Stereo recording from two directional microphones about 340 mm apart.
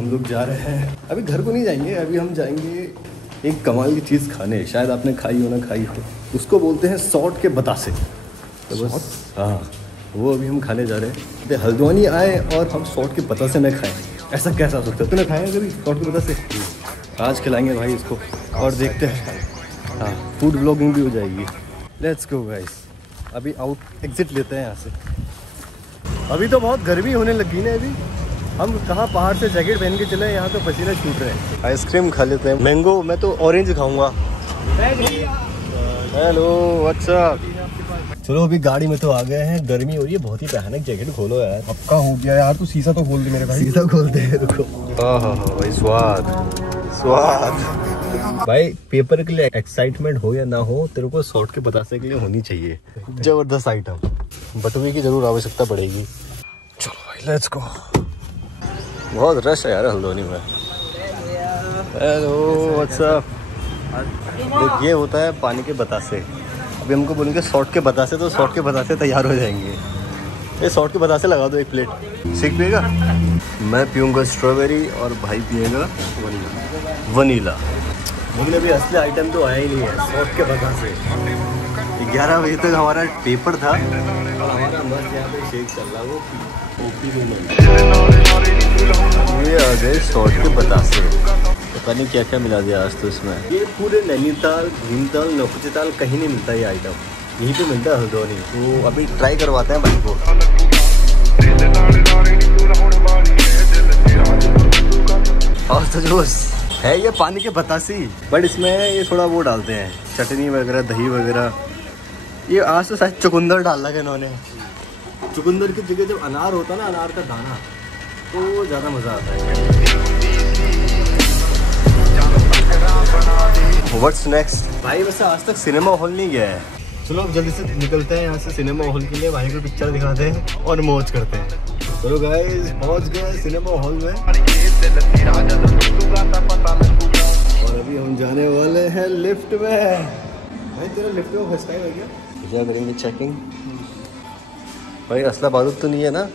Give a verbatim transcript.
हम लोग जा रहे हैं, अभी घर को नहीं जाएंगे, अभी हम जाएंगे एक कमाल की चीज़ खाने, शायद आपने खाई हो ना खाई हो, उसको बोलते हैं सौट के बतासे। तो बस हाँ, वो अभी हम खाने जा रहे हैं। हल्द्वानी आए और हम सौट के बतासे न खाएं, ऐसा कैसा हो सकता है? तूने खाया कभी सौट के बतासे? आज खिलाएंगे भाई इसको और देखते हैं। हाँ, फूड ब्लॉगिंग भी हो जाएगी। लेट्स गो गाइस, अभी आउट एग्जिट लेते हैं यहाँ से। अभी तो बहुत गर्मी होने लगी ना, अभी हम कहाँ पहाड़ से जैकेट पहन के चले, यहाँ तो पसीने छूट रहे हैं। आइसक्रीम खा लेते हैं, मैंगो, मैं तो ऑरेंज खाऊंगा। Hello, WhatsApp. चलो अभी गाड़ी में तो आ गए हैं, गर्मी हो रही है बहुत ही भयानक। जैकेट खोलो यार, पक्का हो गया यार, तू शीशा तो खोल दे मेरे भाई। शीशा खोल दे रुको। हाँ हाँ हाँ भाई, स्वाद स्वाद भाई। पेपर के लिए एक्साइटमेंट हो या ना हो, तेरे को सौट के बतासे के लिए होनी चाहिए। जबरदस्त आइटम, बटुए की जरूर आवश्यकता पड़ेगी। चलो भाई लेट्स गो। बहुत रश है यार हल्द्वानी में। Hello what's up. ये होता है पानी के बतासे। अभी हमको बोलेंगे सौट के बतासे, तो सौट के बतासे तैयार हो जाएंगे। ये सौट के बतासे लगा दो एक प्लेट। सिक पिएगा? मैं पीऊँगा स्ट्रॉबेरी और भाई पिएगा वनीला। वनीला मुझे अभी असली आइटम तो आया ही नहीं है, सौट के बतासे। ग्यारह बजे तक हमारा पेपर था और हमारा मस्त यहाँ पे शेक चल रहा, वो ओपी में। ये आ गए सौट के बतासे। पता नहीं क्या क्या मिला दिया आज तो इसमें। ये पूरे नैनीताल, भीमताल, नौकुचिताल कहीं नहीं मिलता ये आइटम, यहीं पे मिलता है हल्द्वानी। तो अभी ट्राई करवाते हैं भाई को। और तो जोश है ये पानी के बतासी, बट इसमें ये थोड़ा वो डालते हैं, चटनी वगैरह, दही वगैरह। ये आज तो शायद चुकंदर डाल लगा इन्होंने। चुकंदर की जगह जब अनार होता ना, अनार का दाना, तो ज़्यादा मज़ा आता है। What's next? भाई वैसे आज तक सिनेमा हॉल नहीं गया है। चलो अब जल्दी से निकलते हैं यहाँ से सिनेमा हॉल के लिए, भाई को पिक्चर दिखाते हैं और मौज करते हैं। चलो गाइस पहुँच गए सिनेमा हॉल में और अभी हम जाने वाले हैं लिफ्ट में। भाई तेरा लिफ्ट में फर्स्ट टाइम है क्या? क्या करेंगे चेकिंग? भाई असला बारूद तो नहीं है ना?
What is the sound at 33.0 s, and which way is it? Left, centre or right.
Speech, centre.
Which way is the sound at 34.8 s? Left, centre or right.
Left.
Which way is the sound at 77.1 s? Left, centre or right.
Centre.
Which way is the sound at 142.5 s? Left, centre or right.
Centre.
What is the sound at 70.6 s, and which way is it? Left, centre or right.
Speech, centre.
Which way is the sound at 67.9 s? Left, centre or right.
Centre.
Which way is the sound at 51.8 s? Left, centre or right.
Left.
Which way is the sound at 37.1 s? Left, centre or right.
Centre.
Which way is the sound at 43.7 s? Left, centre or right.
Centre.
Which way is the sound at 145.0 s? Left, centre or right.
Centre.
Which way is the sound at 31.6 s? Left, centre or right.
Centre.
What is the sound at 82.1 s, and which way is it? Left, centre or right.
Speech, centre.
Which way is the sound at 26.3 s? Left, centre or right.
Centre.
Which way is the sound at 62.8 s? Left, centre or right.
Centre.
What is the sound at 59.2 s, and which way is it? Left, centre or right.
Speech, centre.